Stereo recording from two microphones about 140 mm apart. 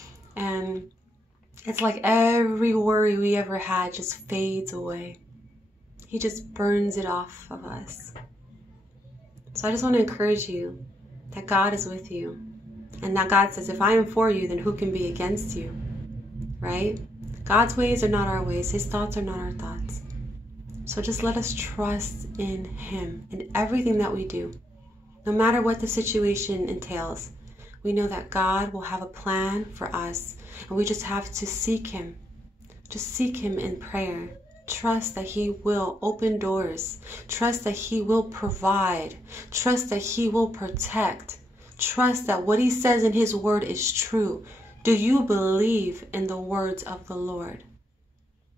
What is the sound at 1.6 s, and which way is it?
A woman's voice, 20° right (ahead or behind).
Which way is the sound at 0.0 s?
15° right (ahead or behind).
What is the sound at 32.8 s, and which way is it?
Speech, 20° right (ahead or behind).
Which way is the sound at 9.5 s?
20° right (ahead or behind).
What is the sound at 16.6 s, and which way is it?
Speech, 15° right (ahead or behind).